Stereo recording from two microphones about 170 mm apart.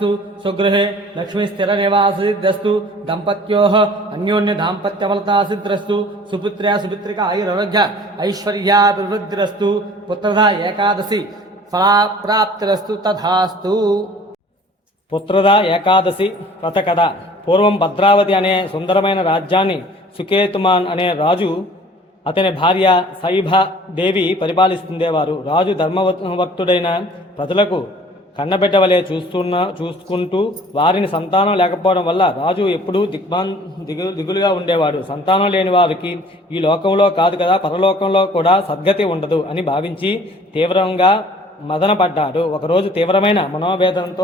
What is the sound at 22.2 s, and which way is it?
A man's voice, 30° left (ahead or behind).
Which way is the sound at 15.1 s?
30° left (ahead or behind).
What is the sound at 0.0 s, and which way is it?
A man's voice, 30° right (ahead or behind).